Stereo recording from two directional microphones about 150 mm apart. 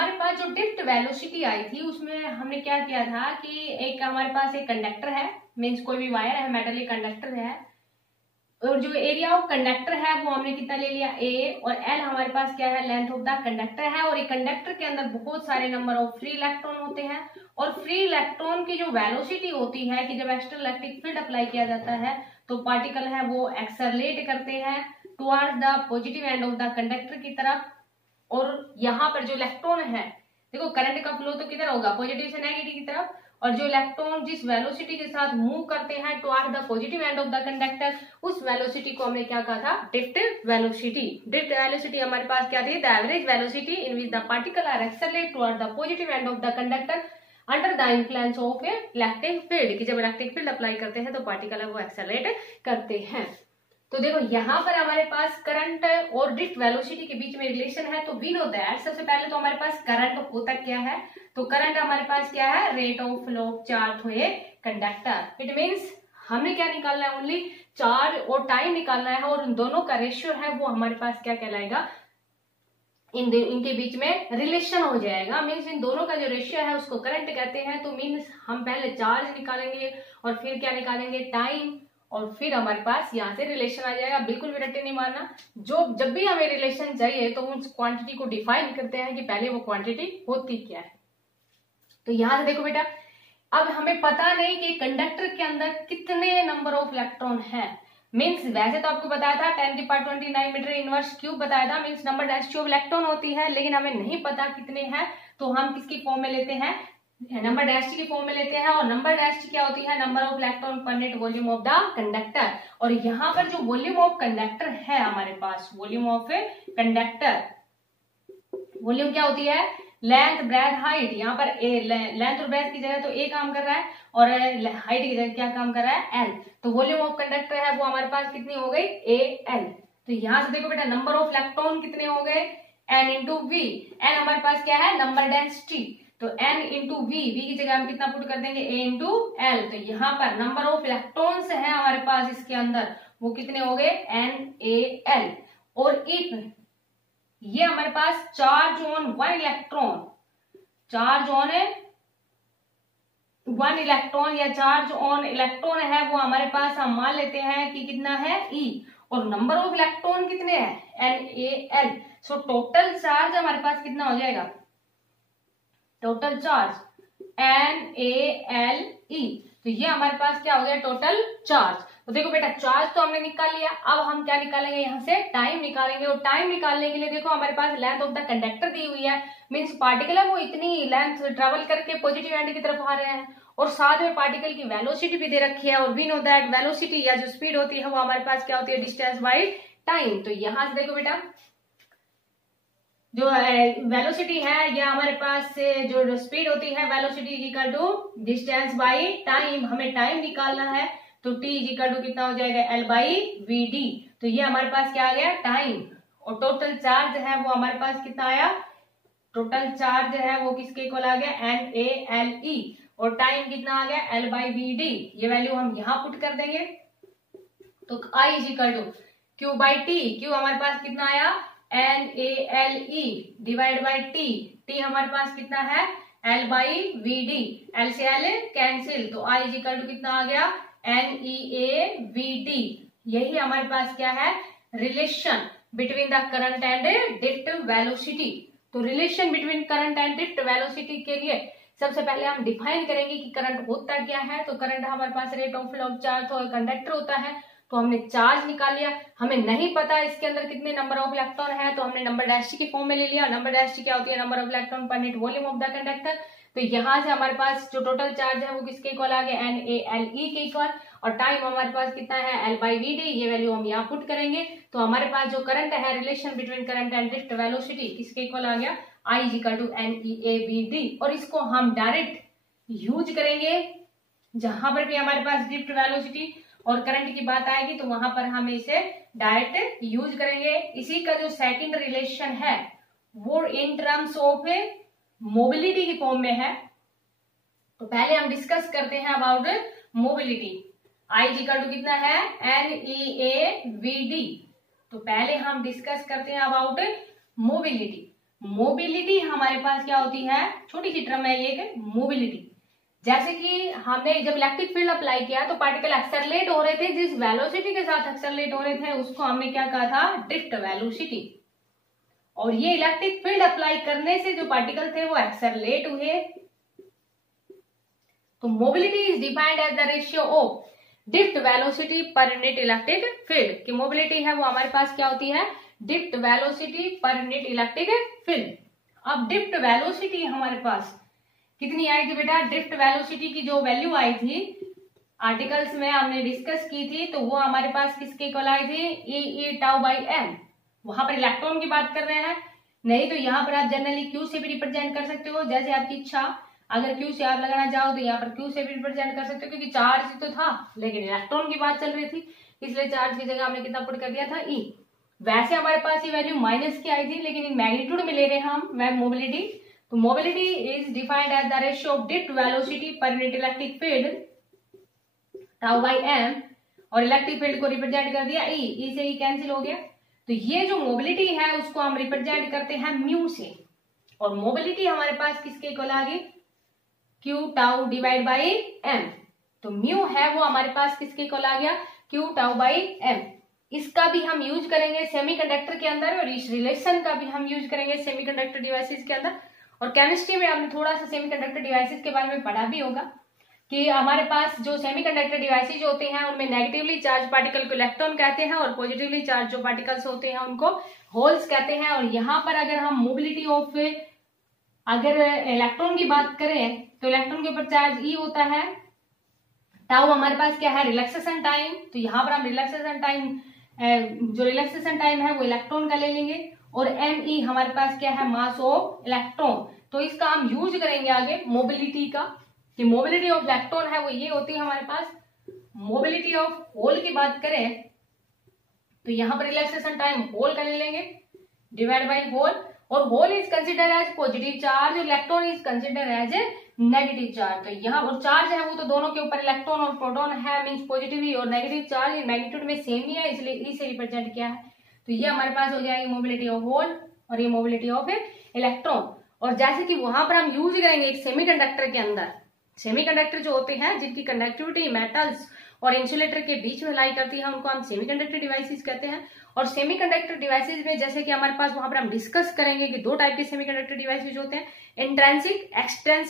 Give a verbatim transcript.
हमारे पास जो drift velocity आई थी उसमें हमने क्या किया था कि एक हमारे पास एक कंडक्टर है, मीन्स कोई भी वायर है, मेटल कंडक्टर है, और जो एरिया ऑफ कंडक्टर है वो हमने कितना ले लिया ए, और एल हमारे पास क्या है, लेंथ ऑफ द कंडक्टर है। और एक कंडक्टर के अंदर बहुत सारे नंबर ऑफ फ्री इलेक्ट्रॉन होते हैं, और फ्री इलेक्ट्रॉन की जो वेलोसिटी होती है कि जब एक्सटर्नल इलेक्ट्रिक फील्ड अप्लाई किया जाता है तो पार्टिकल है वो एक्सेलरेट करते हैं towards the positive end of the conductor की तरफ। और यहाँ पर जो इलेक्ट्रॉन है, देखो करंट का फ्लो तो किधर होगा, पॉजिटिव से नेगेटिव की तरफ, और जो इलेक्ट्रॉन जिस वेलोसिटी के साथ मूव करते हैं toward the positive end of the conductor, उस वेलोसिटी को हमने क्या कहा था, ड्रिफ्ट वेलोसिटी। ड्रिफ्ट वेलोसिटी हमारे पास क्या थी, the average velocity in which the particle are accelerate toward the positive end of the conductor under the influence of A electric field, कि जब इलेक्ट्रिक फील्ड अप्लाई करते हैं तो पार्टिकल वो accelerate करते हैं। तो देखो यहाँ पर हमारे पास करंट और ड्रिफ्ट वेलोसिटी के बीच में रिलेशन है, तो वी नो दैट सबसे पहले तो हमारे पास करंट होता क्या है, तो करंट हमारे पास क्या है, rate of flow of charge through a conductor. It means हमने क्या निकालना है, ओनली चार्ज और टाइम निकालना है, और इन दोनों का रेशियो है वो हमारे पास क्या कहलाएगा, इन इनके बीच में रिलेशन हो जाएगा। मीन्स इन दोनों का जो रेशियो है उसको करंट कहते हैं। तो मीन्स हम पहले चार्ज निकालेंगे और फिर क्या निकालेंगे, टाइम, और फिर हमारे पास यहाँ से रिलेशन आ जाएगा। बिल्कुल भी रट्टे नहीं मारना, जो जब भी हमें रिलेशन चाहिए तो उस क्वांटिटी को डिफाइन करते हैं कि पहले वो क्वांटिटी होती क्या है। तो यहाँ से देखो बेटा, अब हमें पता नहीं कि कंडक्टर के अंदर कितने नंबर ऑफ इलेक्ट्रॉन है। मीन्स वैसे तो आपको बताया था टेन की power twenty nine metre inverse cube बताया था, means number density of electron होती है, लेकिन हमें नहीं पता कितने हैं, तो हम किसकी फॉर्म में लेते हैं, नंबर डेंसिटी की फॉर्म में लेते हैं। और नंबर डेंसिटी क्या होती है, नंबर ऑफ इलेक्ट्रॉन पर net volume of the conductor. और यहाँ पर जो वॉल्यूम ऑफ कंडक्टर है हमारे पास, वॉल्यूम ऑफ कंडक्टर, वॉल्यूम क्या होती है, लेंथ ब्रेथ हाइट। यहाँ पर ए लेंथ और ब्रेथ की जगह तो ए काम कर रहा है, और हाइट की जगह क्या काम कर रहा है, एल। तो वॉल्यूम ऑफ कंडक्टर है वो हमारे पास कितनी हो गई, ए एल। तो यहाँ से देखो बेटा, नंबर ऑफ इलेक्ट्रॉन कितने हो गए, एन इंटू वी। एन हमारे पास क्या है, नंबर डेंसिटी, तो n इंटू वी, वी की जगह हम कितना पुट कर देंगे, a इंटू एल। तो यहाँ पर नंबर ऑफ इलेक्ट्रॉन्स है हमारे पास इसके अंदर, वो कितने हो गए, एन ए एल। और इफ ये हमारे पास charge on one electron, charge on one electron या चार्ज ऑन इलेक्ट्रॉन है वो हमारे पास हम मान लेते हैं कि कितना है, ई। और नंबर ऑफ इलेक्ट्रॉन कितने हैं, N A L. So total charge हमारे पास कितना हो जाएगा, total charge N A L E. तो ये हमारे पास क्या हो गया, टोटल चार्ज। तो देखो बेटा, चार्ज तो हमने निकाल लिया, अब हम क्या निकालेंगे, यहाँ से टाइम निकालेंगे। और टाइम निकालने के लिए देखो हमारे पास लेंथ ऑफ द कंडक्टर दी हुई है, मीन्स पार्टिकल है वो इतनी लेंथ ट्रेवल करके पॉजिटिव एंड की तरफ आ रहे हैं, और साथ में पार्टिकल की वेलोसिटी भी दे रखी है। और वी नो दैट वेलोसिटी या जो स्पीड होती है वो हमारे पास क्या होती है, डिस्टेंस बाय टाइम। तो यहाँ से देखो बेटा, जो वेलोसिटी है या हमारे पास से जो स्पीड होती है, velocity is equal to distance by time. हमें टाइम निकालना है, तो t इज इक्वल टू कितना हो जाएगा, l बाई वी डी। तो ये हमारे पास क्या आ गया, टाइम। और टोटल चार्ज है वो हमारे पास कितना आया, टोटल चार्ज है वो किसके इक्वल आ गया, एन ए एल ई। और टाइम कितना आ गया, l बाई वी डी। ये वैल्यू हम यहाँ पुट कर देंगे, तो I is equal to Q by T. Q हमारे पास कितना आया, N A L E divide by T. T हमारे पास कितना है, L by we D. L से एल कैंसिल, तो आई इज इक्वल टू कितना आ गया, N E A V D. यही हमारे पास क्या है, relation between the current and drift velocity. तो relation between current and drift velocity के लिए सबसे पहले हम डिफाइन करेंगे कि करंट होता क्या है। तो करंट हमारे पास rate of flow of charge तो कंडक्टर होता है, तो हमने चार्ज निकाल लिया। हमें नहीं पता इसके अंदर कितने नंबर ऑफ इलेक्ट्रॉन है, तो हमने नंबर डेंसिटी के फॉर्म में ले लिया। नंबर डेंसिटी क्या होती है, नंबर ऑफ इलेक्ट्रॉन पर net volume of the conductor. तो यहाँ से हमारे पास जो टोटल चार्ज है वो किसके इक्वल आ गया, एन ए एल ई के इक्वल, और टाइम हमारे पास कितना है, एल बाई वी डी। ये वैल्यू हम यहाँ पुट करेंगे तो हमारे पास जो करंट है, relation between current and drift velocity किसके इक्वल आ गया, I is equal to N E A V D. और इसको हम डायरेक्ट यूज करेंगे जहां पर भी हमारे पास ड्रिफ्ट वेलोसिटी और करंट की बात आएगी तो वहां पर हम इसे डायरेक्ट यूज करेंगे। इसी का जो सेकंड रिलेशन है वो इन टर्म्स ऑफ मोबिलिटी की फॉर्म में है। तो पहले हम डिस्कस करते हैं about mobility. I is equal to कितना है, N E A V D. तो पहले हम डिस्कस करते हैं अबाउट मोबिलिटी। मोबिलिटी हमारे पास क्या होती है, छोटी सी टर्म है ये मोबिलिटी। जैसे कि हमने जब इलेक्ट्रिक फील्ड अप्लाई किया तो पार्टिकल एक्सेलरेट हो रहे थे, जिस वेलोसिटी के साथ एक्सेलरेट हो रहे थे उसको हमने क्या कहा था, ड्रिफ्ट वेलोसिटी। और ये इलेक्ट्रिक फील्ड अप्लाई करने से जो पार्टिकल थे वो एक्सेलरेट हुए। तो mobility is defined as the ratio of drift velocity per unit electric field. की मोबिलिटी है वो हमारे पास क्या होती है, drift velocity per unit electric field. अब ड्रिफ्ट वेलोसिटी हमारे पास कितनी आई थी बेटा, ड्रिफ्ट वेलोसिटी की जो वैल्यू आई थी आर्टिकल्स में हमने डिस्कस की थी, तो वो हमारे पास किसके इक्वल आई थी, ई ई टाउ बाई एम। वहां पर इलेक्ट्रॉन की बात कर रहे हैं, नहीं तो यहाँ पर आप जनरली क्यू से भी रिप्रेजेंट कर सकते हो, जैसे आपकी इच्छा। अगर क्यू से आप लगाना चाहो तो यहाँ पर क्यू से भी रिप्रेजेंट कर सकते हो, क्योंकि चार्ज तो था लेकिन इलेक्ट्रॉन की बात चल रही थी, इसलिए चार्ज की जगह हमने कितना पुट कर दिया था, ई। वैसे हमारे पास ये वैल्यू माइनस की आई थी, लेकिन इन मैग्नीट्यूड में ले रहे हैं हम वह मोबिलिटी। तो mobility is defined as the ratio of drift velocity per unit electric field tau by M, और इलेक्ट्रिक फील्ड को रिप्रेजेंट कर दिया ई, ई से ई कैंसिल हो गया। तो ये जो मोबिलिटी है उसको हम रिप्रेजेंट करते हैं म्यू से, और मोबिलिटी हमारे पास किसके इक्वल आ गई, Q tau divide by M. तो म्यू है वो हमारे पास किसके इक्वल आ गया, क्यू टाउ बाई एम। इसका भी हम यूज करेंगे सेमीकंडक्टर के अंदर, और इस रिलेशन का भी हम यूज करेंगे सेमीकंडक्टर डिवाइसेस के अंदर। और केमिस्ट्री में आपने थोड़ा सा सेमीकंडक्टर डिवाइसेस के बारे में पढ़ा भी होगा कि हमारे पास जो सेमीकंडक्टर डिवाइसेस होते हैं उनमें नेगेटिवली चार्ज पार्टिकल को इलेक्ट्रॉन कहते हैं, और पॉजिटिवली चार्ज जो पार्टिकल्स होते हैं उनको होल्स कहते हैं। और यहाँ पर अगर हम मोबिलिटी ऑफ अगर इलेक्ट्रॉन की बात करें तो इलेक्ट्रॉन के ऊपर चार्ज ई होता है, टाउ हमारे पास क्या है, रिलैक्सेशन टाइम। तो यहाँ पर हम रिलैक्सेशन टाइम जो रिलैक्सेशन टाइम है वो इलेक्ट्रॉन का ले लेंगे, और एम ई हमारे पास क्या है, मास ऑफ इलेक्ट्रॉन। तो इसका हम यूज करेंगे आगे मोबिलिटी का, कि मोबिलिटी ऑफ इलेक्ट्रॉन है वो ये होती है हमारे पास। मोबिलिटी ऑफ होल की बात करें तो यहाँ पर रिलैक्सेशन टाइम होल का ले लेंगे डिवाइड बाई होल, और whole is consider as positive charge, electron is consider as negative charge. तो यहाँ और चार्ज है वो तो दोनों के ऊपर इलेक्ट्रॉन और प्रोटॉन है, मीन्स पॉजिटिव और नेगेटिव चार्ज मैग्नीट्यूड में सेम ही है, इसलिए ई से रिप्रेजेंट किया है। तो ये हमारे पास हो जाएगी मोबिलिटी ऑफ होल और ये मोबिलिटी ऑफ इलेक्ट्रॉन। और जैसे कि वहां पर हम यूज करेंगे एक सेमीकंडक्टर के अंदर, सेमीकंडक्टर जो होते हैं जिनकी कंडक्टिविटी मेटल्स और इंसुलेटर के बीच में लाई करती है उनको हम सेमीकंडक्टर डिवाइसेस कहते हैं। और सेमीकंडक्टर डिवाइसेस में जैसे कि हमारे पास वहां पर हम डिस्कस करेंगे कि दो टाइप के सेमीकंडक्टर डिवाइसेस होते हैं, इंट्रिंसिक एक्सट्रिंसिक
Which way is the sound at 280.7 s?
15° left (ahead or behind).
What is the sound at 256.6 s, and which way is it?
A woman's voice, 10° left (ahead or behind).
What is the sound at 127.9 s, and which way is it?
A woman's voice, centre (ahead or behind).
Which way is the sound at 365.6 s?
Centre (ahead or behind).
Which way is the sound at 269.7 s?
25° left (ahead or behind).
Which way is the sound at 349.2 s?
5° left (ahead or behind).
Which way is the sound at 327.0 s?
10° left (ahead or behind).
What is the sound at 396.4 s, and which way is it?
A woman's voice, 10° left (ahead or behind).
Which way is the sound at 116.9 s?
Centre (ahead or behind).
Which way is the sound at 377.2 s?
Centre (ahead or behind).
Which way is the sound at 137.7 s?
10° left (ahead or behind).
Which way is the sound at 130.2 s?
15° left (ahead or behind).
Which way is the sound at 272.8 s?
Centre (ahead or behind).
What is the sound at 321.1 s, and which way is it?
A woman's voice, 25° left (ahead or behind).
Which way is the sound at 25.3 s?
5° left (ahead or behind).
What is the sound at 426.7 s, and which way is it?
A woman's voice, 15° left (ahead or behind).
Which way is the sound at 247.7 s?
10° left (ahead or behind).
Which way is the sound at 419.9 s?
5° left (ahead or behind).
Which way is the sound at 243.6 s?
10° left (ahead or behind).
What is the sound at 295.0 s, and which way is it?
A woman's voice, 15° left (ahead or behind).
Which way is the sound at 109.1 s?
15° left (ahead or behind).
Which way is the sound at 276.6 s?
10° left (ahead or behind).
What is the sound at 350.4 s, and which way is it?
A woman's voice, 15° left (ahead or behind).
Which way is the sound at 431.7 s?
10° left (ahead or behind).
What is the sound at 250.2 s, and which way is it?
A woman's voice, 10° left (ahead or behind).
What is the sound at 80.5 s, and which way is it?
A woman's voice, 5° left (ahead or behind).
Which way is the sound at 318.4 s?
5° right (ahead or behind).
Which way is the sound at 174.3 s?
10° left (ahead or behind).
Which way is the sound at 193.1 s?
Centre (ahead or behind).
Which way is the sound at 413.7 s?
5° right (ahead or behind).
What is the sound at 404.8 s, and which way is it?
A woman's voice, centre (ahead or behind).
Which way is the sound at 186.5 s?
20° left (ahead or behind).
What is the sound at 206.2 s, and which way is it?
A woman's voice, 20° left (ahead or behind).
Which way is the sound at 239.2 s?
15° left (ahead or behind).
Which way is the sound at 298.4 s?
5° left (ahead or behind).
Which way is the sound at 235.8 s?
10° left (ahead or behind).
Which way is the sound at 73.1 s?
10° left (ahead or behind).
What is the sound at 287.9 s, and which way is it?
A woman's voice, 10° left (ahead or behind).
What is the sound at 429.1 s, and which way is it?
A woman's voice, 15° left (ahead or behind).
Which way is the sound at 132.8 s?
15° left (ahead or behind).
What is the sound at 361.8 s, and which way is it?
A woman's voice, centre (ahead or behind).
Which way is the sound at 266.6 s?
20° left (ahead or behind).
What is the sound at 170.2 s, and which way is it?
A woman's voice, 20° left (ahead or behind).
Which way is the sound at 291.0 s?
15° left (ahead or behind).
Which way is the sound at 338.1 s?
Centre (ahead or behind).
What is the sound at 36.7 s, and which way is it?
A woman's voice, 10° left (ahead or behind).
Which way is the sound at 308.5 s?
Centre (ahead or behind).